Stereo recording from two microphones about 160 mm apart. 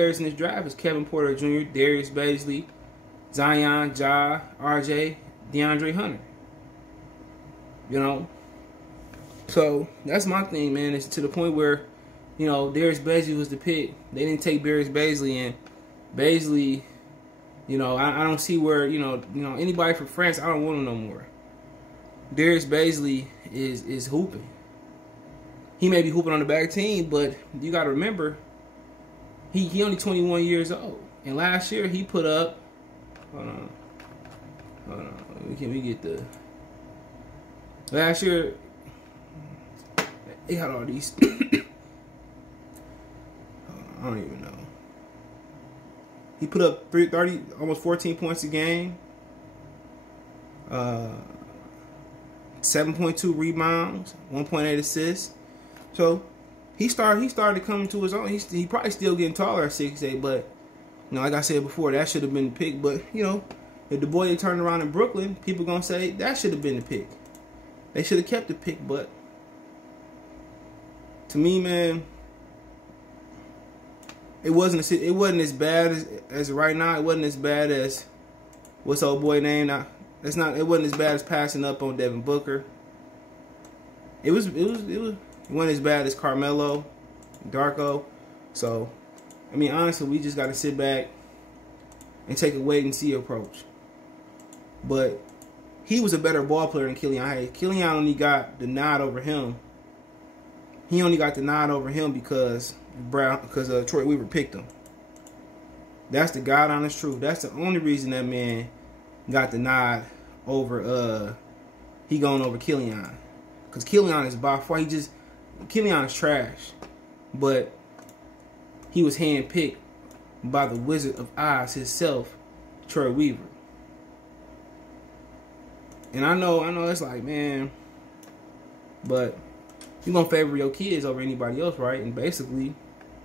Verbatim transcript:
Players in this draft is Kevin Porter Junior, Darius Bazley, Zion, Ja, R J, DeAndre Hunter. You know? So, that's my thing, man. It's to the point where, you know, Darius Bazley was the pick. They didn't take Darius Bazley, and Bazley, you know, I, I don't see where, you know, you know, anybody from France, I don't want him no more. Darius Bazley is, is hooping. He may be hooping on the back team, but you got to remember, he, he only twenty-one years old. And last year, he put up, hold on, hold on, can we get the, last year, he had all these, I don't even know. He put up three thirty, almost fourteen points a game, uh, seven point two rebounds, one point eight assists. So he started he started coming to his own. He's he probably still getting taller at six eight, but you know, like I said before, that should have been the pick. But you know, if the boy had turned around in Brooklyn, people gonna say that should have been the pick. They should have kept the pick. But to me, man, it wasn't it wasn't as bad as, as right now. It wasn't as bad as what's old boy name now. It's not. It wasn't as bad as passing up on Devin Booker. It was. It was. It was. It wasn't as bad as Carmelo, Darko. So, I mean, honestly, we just got to sit back and take a wait and see approach. But he was a better ball player than Killian Hayes. Killian only got the nod over him. He only got the nod over him because Brown, because uh, Troy Weaver picked him. That's the God honest truth. That's the only reason that man got the nod over. Uh, he going over Killian, because Killian is by far he just. Killian is trash, but he was handpicked by the Wizard of Oz himself, Troy Weaver. And I know, I know, it's like, man, but you gonna favor your kids over anybody else, right? And basically,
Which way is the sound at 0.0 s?
15° right (ahead or behind).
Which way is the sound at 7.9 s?
15° right (ahead or behind).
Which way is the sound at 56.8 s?
10° right (ahead or behind).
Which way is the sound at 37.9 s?
10° right (ahead or behind).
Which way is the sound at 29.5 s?
15° right (ahead or behind).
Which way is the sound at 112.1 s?
15° right (ahead or behind).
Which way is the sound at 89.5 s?
15° right (ahead or behind).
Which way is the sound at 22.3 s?
5° right (ahead or behind).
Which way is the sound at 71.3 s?
15° right (ahead or behind).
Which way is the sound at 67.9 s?
10° right (ahead or behind).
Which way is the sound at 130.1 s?
10° right (ahead or behind).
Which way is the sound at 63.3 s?
15° right (ahead or behind).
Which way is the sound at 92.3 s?
15° right (ahead or behind).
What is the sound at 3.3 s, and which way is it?
Speech, 15° right (ahead or behind).